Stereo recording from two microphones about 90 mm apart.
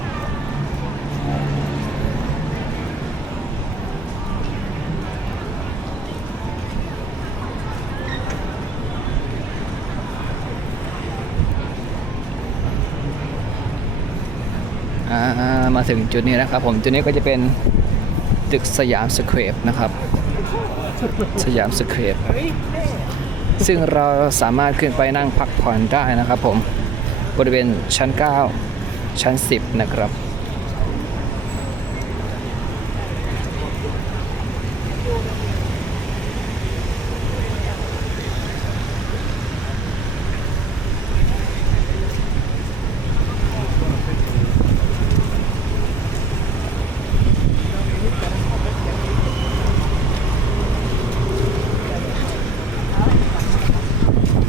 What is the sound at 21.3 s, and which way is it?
Speech, 60° right (ahead or behind).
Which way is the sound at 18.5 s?
55° right (ahead or behind).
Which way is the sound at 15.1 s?
55° right (ahead or behind).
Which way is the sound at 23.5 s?
55° right (ahead or behind).